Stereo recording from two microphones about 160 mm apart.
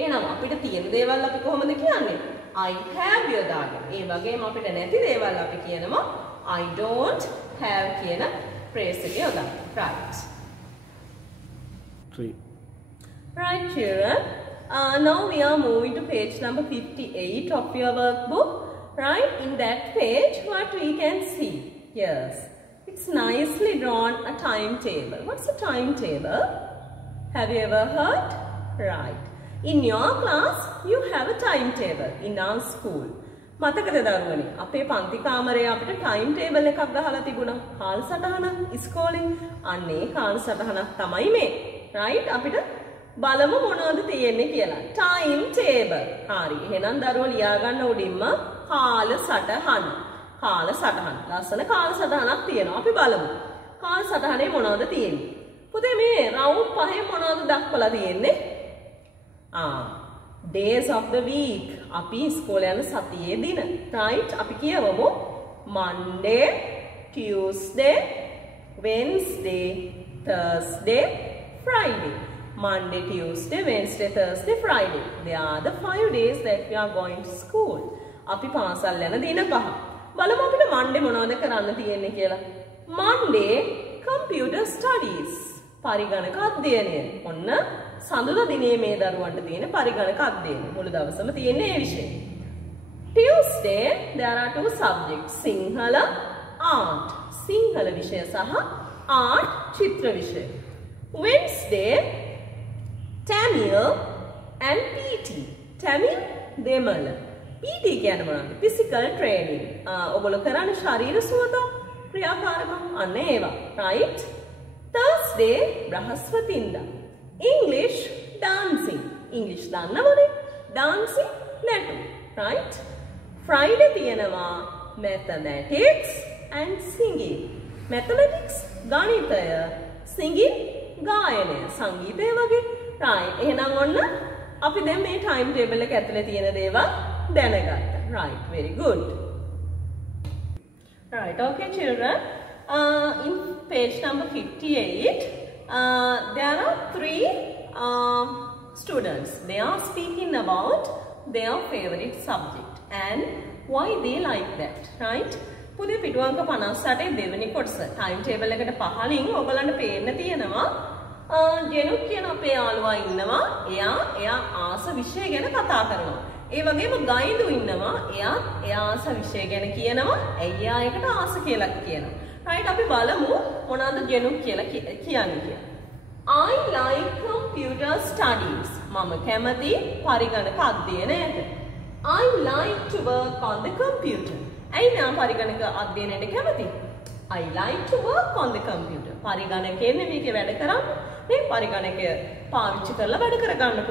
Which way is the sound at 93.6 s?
10° right (ahead or behind).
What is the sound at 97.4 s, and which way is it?
A woman's voice, 10° right (ahead or behind).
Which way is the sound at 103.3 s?
15° right (ahead or behind).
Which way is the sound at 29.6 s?
10° right (ahead or behind).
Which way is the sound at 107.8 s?
10° right (ahead or behind).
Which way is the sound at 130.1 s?
15° right (ahead or behind).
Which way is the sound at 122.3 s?
10° right (ahead or behind).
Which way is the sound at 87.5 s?
10° right (ahead or behind).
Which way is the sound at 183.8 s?
10° left (ahead or behind).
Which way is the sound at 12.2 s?
5° right (ahead or behind).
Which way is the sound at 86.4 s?
10° right (ahead or behind).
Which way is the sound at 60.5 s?
10° right (ahead or behind).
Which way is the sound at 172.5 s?
10° left (ahead or behind).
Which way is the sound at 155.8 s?
10° left (ahead or behind).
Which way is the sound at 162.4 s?
10° left (ahead or behind).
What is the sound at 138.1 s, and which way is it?
A woman's voice, 10° right (ahead or behind).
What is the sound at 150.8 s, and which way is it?
A woman's voice, 10° left (ahead or behind).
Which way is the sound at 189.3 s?
10° left (ahead or behind).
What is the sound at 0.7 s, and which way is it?
A woman's voice, 20° right (ahead or behind).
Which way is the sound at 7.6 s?
20° right (ahead or behind).